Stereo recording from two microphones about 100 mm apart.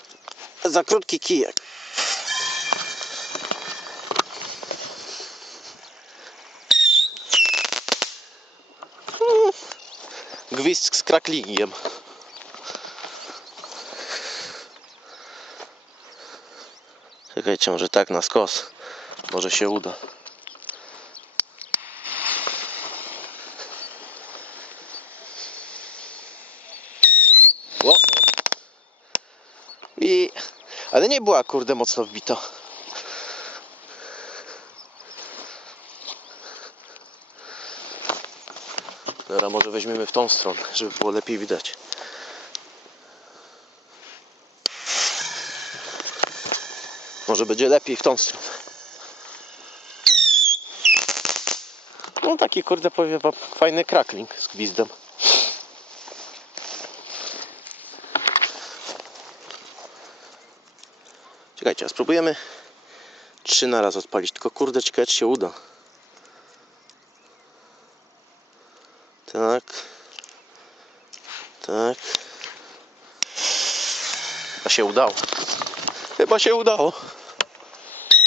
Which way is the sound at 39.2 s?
15° right (ahead or behind).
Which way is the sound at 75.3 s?
15° right (ahead or behind).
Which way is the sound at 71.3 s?
25° right (ahead or behind).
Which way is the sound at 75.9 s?
Centre (ahead or behind).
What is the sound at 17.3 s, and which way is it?
Speech, centre (ahead or behind).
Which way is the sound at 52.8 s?
25° right (ahead or behind).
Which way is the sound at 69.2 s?
Centre (ahead or behind).